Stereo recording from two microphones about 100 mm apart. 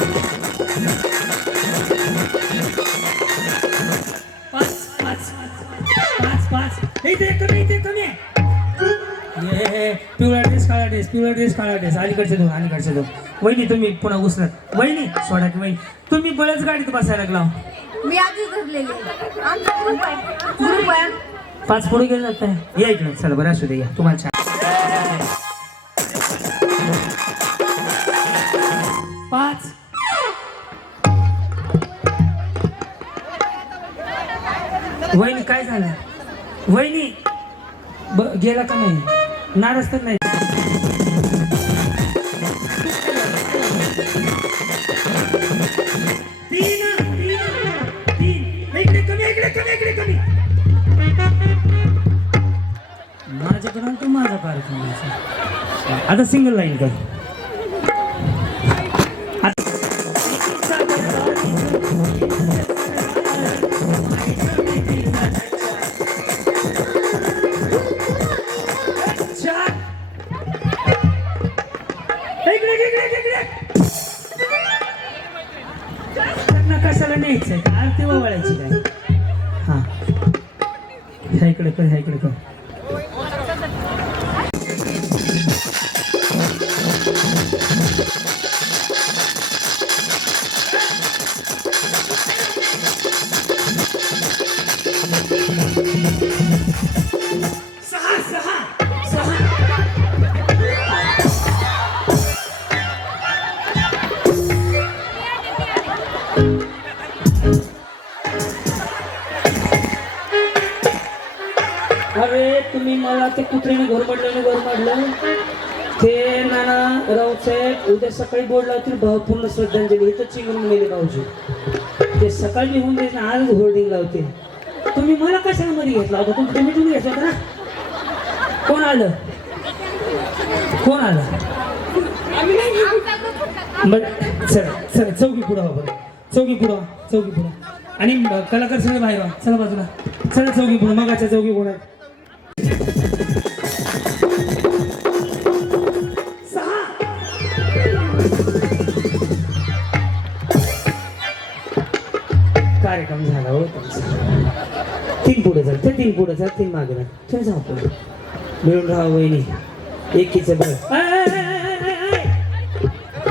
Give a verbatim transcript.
पिवळा ड्रेस काळा ड्रेस पिवळा ड्रेस काळा ड्रेस अलीकडचे दोन अलीकडचे दोन वहिनी तुम्ही पुन्हा घुसलात वहिनी सोडा की वहिनी तुम्ही बळच गाडीत बसायला लागला मी आधीच धरलेली पाच पुढे गेले जात आहे या इकडे चला बरं असू दे या तुम्हाला पाच वहिनी काय झालं वहिनी गेला का नाही नाराज तर नाही माझ्याकडे तो माझा कार्यक्रम आता सिंगल लाईन कर कशाला न्यायचंय आरती वळायची काय हा ह्या इकडे कर ह्या इकडे कर सहा सहा सहा अरे तुम्ही मला ते कुत्र्याने घर पडलं घर पडलं ते नाना राऊत साहेब उद्या सकाळी बोर्ड लावतील भावपूर्ण श्रद्धांजली इथं चिंगरून गेले भाऊजी ते सकाळी होऊन जायचं आज होल्डिंग लावते तुम्ही मला कशाला मध्ये घेतला होता तुम्ही तुम्ही तुम्ही घेतला होता ना कोण आलं कोण आलं बरं चला चला चौकी पुढं बरं चौकी पुढं चौकी पुढं आणि कलाकार सगळे बाहेर व्हा चला बाजूला चला चौकी पुढं मगाच्या चौकी पुढं कार्यक्रम झाला हो तीन पुढे जा ते तीन पुढे जा तीन मागे जा तुम्ही जा पुढे मिळून राहा वहिनी एकीचं बळ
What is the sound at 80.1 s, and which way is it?
Music, 35° right (ahead or behind).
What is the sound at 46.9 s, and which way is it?
Music, 35° right (ahead or behind).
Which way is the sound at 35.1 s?
35° right (ahead or behind).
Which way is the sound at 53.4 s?
20° right (ahead or behind).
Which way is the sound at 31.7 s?
25° right (ahead or behind).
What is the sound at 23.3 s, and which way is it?
Speech, 15° right (ahead or behind).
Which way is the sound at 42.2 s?
35° right (ahead or behind).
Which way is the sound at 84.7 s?
40° right (ahead or behind).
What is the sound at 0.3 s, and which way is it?
Music, 30° right (ahead or behind).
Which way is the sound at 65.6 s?
35° right (ahead or behind).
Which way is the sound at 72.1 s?
35° right (ahead or behind).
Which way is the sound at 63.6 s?
55° right (ahead or behind).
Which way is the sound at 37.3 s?
30° right (ahead or behind).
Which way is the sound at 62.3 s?
35° right (ahead or behind).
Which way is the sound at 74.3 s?
40° right (ahead or behind).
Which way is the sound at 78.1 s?
40° right (ahead or behind).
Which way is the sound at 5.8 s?
35° right (ahead or behind).